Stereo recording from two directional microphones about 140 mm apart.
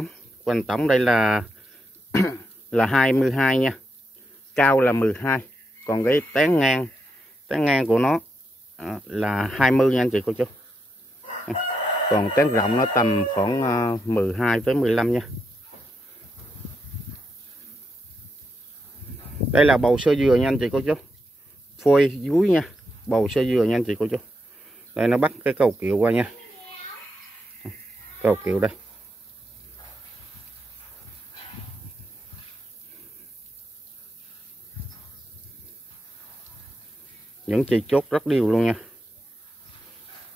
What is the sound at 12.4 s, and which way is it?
Speech, 20° left (ahead or behind).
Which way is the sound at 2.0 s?
20° left (ahead or behind).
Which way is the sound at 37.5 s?
Centre (ahead or behind).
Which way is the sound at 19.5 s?
5° right (ahead or behind).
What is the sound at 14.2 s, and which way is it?
A man's voice, 5° left (ahead or behind).